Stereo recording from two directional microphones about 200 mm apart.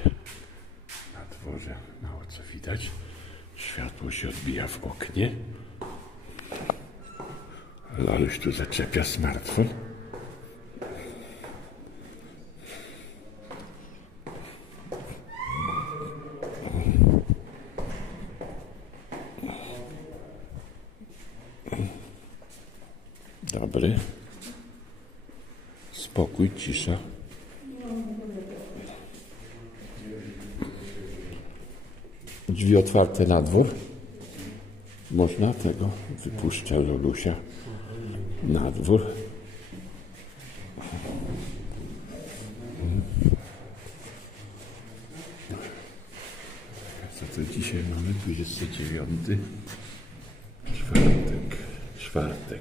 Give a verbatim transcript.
Na dworze mało co widać. Światło się odbija w oknie. Laluś tu zaczepia smartfon. Dobry. Spokój, cisza. Drzwi otwarte na dwór. Można tego wypuszczę Lolusia na dwór. Co to dzisiaj mamy? dwudziesty dziewiąty czwartek. Czwartek.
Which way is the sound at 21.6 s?
40° left (ahead or behind).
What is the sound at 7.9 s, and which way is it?
Speech, 65° left (ahead or behind).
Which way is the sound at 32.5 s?
35° left (ahead or behind).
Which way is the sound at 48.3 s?
40° left (ahead or behind).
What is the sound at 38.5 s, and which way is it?
Speech, 35° left (ahead or behind).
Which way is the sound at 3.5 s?
30° left (ahead or behind).